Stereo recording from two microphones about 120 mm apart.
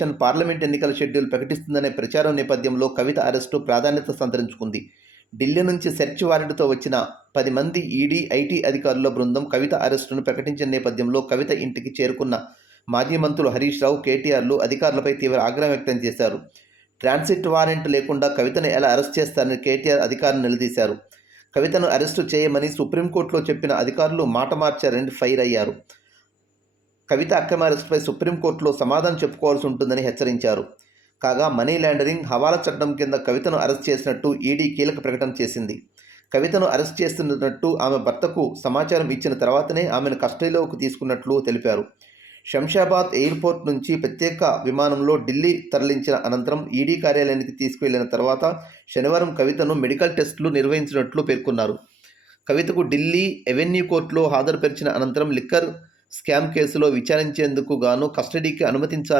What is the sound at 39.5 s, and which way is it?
Speech, 20° right (ahead or behind).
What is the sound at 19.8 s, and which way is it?
A man's voice, 20° right (ahead or behind).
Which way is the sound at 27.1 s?
20° right (ahead or behind).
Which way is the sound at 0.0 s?
20° right (ahead or behind).